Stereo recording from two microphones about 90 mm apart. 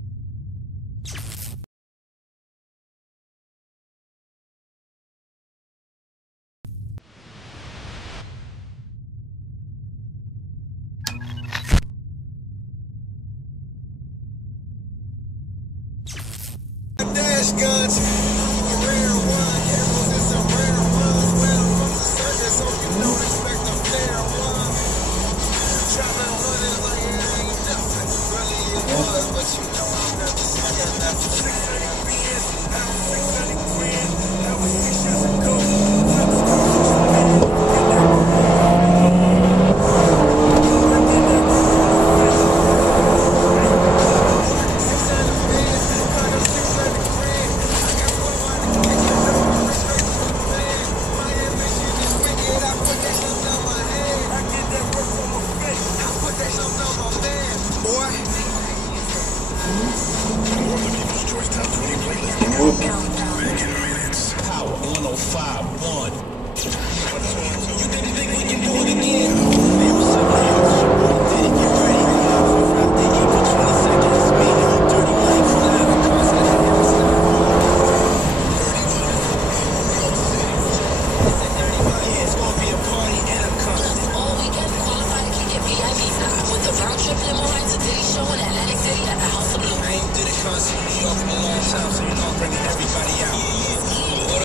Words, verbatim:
Dash guns, I'm a rare one. Camels is some rare ones. Well, from the surface, so you don't expect a fair one. Trapping hundreds like it ain't nothing. Really it was, but you know I'm not the second left. six thirty bands, that was six thirty grand. That was six years ago. New York in a long time, so you know I'm bringing everybody out.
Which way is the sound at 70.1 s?
15° left (ahead or behind).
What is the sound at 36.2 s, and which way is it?
Vehicle, 15° left (ahead or behind).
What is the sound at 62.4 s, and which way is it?
Vehicle, 10° left (ahead or behind).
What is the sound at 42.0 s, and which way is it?
Vehicle, 15° left (ahead or behind).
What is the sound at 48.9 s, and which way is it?
Vehicle, 15° left (ahead or behind).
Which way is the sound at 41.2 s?
15° left (ahead or behind).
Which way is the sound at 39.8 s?
10° left (ahead or behind).